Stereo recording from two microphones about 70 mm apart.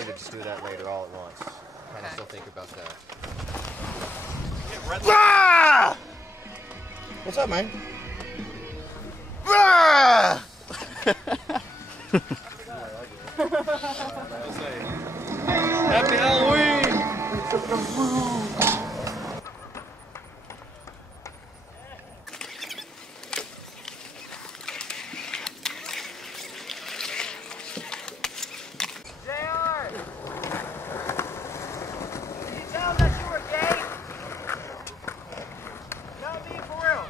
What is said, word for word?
to just do that later all at once. Kind of okay. still think about that. Ah! What's up, man? Ah! Happy Halloween!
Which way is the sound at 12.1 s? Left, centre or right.
Centre.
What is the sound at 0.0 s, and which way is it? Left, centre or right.
Speech, right.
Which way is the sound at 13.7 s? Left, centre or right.
Centre.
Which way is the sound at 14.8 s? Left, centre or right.
Right.